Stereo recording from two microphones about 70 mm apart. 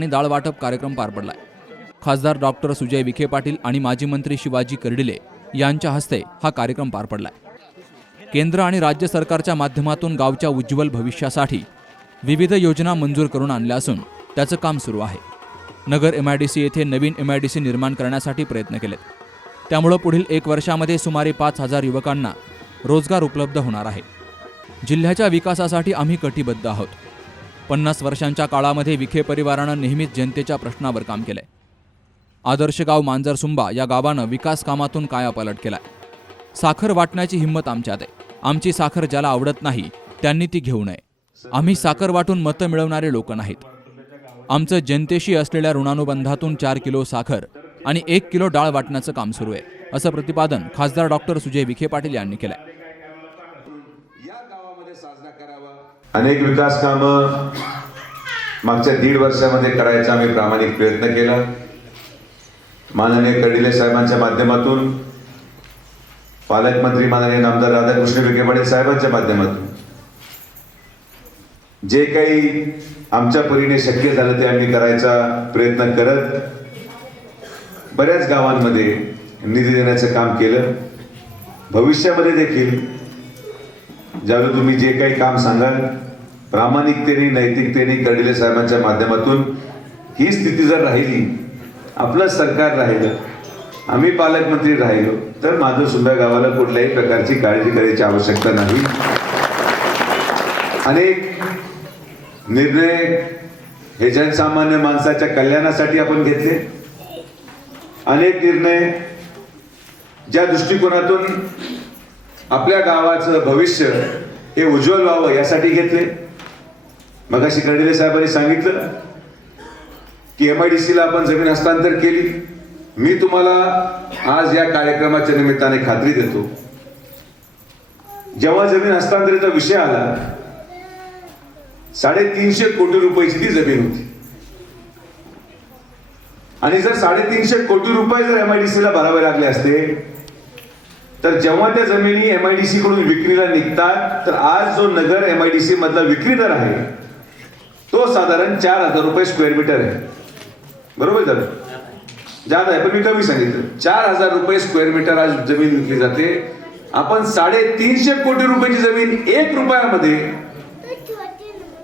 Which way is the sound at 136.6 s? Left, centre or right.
Right.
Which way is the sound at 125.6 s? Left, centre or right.
Right.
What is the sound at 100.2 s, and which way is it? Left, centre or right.
Applause, centre.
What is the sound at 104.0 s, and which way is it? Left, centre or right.
A man's voice, right.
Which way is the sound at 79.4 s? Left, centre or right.
Right.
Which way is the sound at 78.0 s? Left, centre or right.
Right.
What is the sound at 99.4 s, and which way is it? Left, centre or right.
Applause, centre.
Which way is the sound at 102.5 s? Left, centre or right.
Right.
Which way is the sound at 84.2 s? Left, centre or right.
Right.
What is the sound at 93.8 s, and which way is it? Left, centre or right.
A man's voice, right.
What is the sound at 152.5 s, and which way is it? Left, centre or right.
A man's voice, right.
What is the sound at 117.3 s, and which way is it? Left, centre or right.
A man's voice, right.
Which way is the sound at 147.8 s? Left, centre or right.
Right.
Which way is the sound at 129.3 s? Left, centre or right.
Right.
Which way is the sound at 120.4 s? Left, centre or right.
Right.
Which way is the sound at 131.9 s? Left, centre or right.
Right.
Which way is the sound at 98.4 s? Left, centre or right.
Centre.